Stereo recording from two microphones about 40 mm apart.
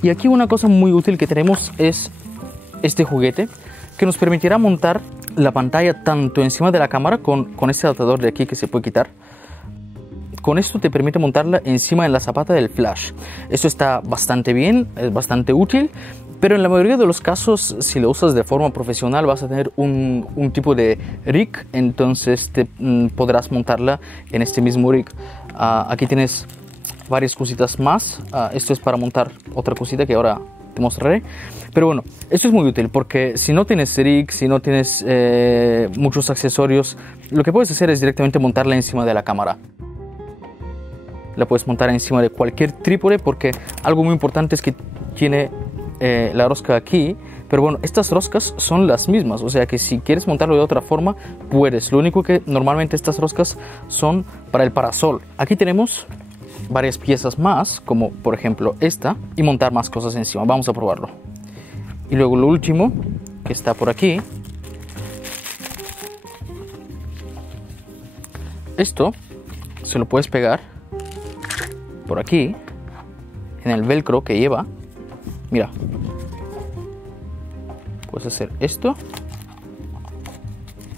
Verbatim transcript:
Y aquí una cosa muy útil que tenemos es este juguete que nos permitirá montar la pantalla tanto encima de la cámara con, con este adaptador de aquí que se puede quitar. Con esto te permite montarla encima de la zapata del flash. Esto está bastante bien, es bastante útil, pero en la mayoría de los casos, si lo usas de forma profesional, vas a tener un, un tipo de rig, entonces te, mm, podrás montarla en este mismo rig. Uh, aquí tienes varias cositas más. Uh, esto es para montar otra cosita que ahora te mostraré. Pero bueno, esto es muy útil porque si no tienes rig, si no tienes eh, muchos accesorios, lo que puedes hacer es directamente montarla encima de la cámara. La puedes montar encima de cualquier trípode porque algo muy importante es que tiene eh, la rosca aquí. Pero bueno, estas roscas son las mismas, o sea que si quieres montarlo de otra forma, puedes. Lo único que normalmente estas roscas son para el parasol. Aquí tenemos varias piezas más, como por ejemplo esta, y montar más cosas encima. Vamos a probarlo. Y luego lo último, que está por aquí. Esto se lo puedes pegar por aquí, en el velcro que lleva. Mira, puedes hacer esto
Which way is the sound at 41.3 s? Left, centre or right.
Right.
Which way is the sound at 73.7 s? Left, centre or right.
Right.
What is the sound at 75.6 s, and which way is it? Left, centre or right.
Speech, right.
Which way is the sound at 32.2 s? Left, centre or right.
Right.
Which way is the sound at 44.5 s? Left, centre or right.
Right.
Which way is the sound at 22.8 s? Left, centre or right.
Right.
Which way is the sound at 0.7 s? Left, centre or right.
Right.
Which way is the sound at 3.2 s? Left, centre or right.
Right.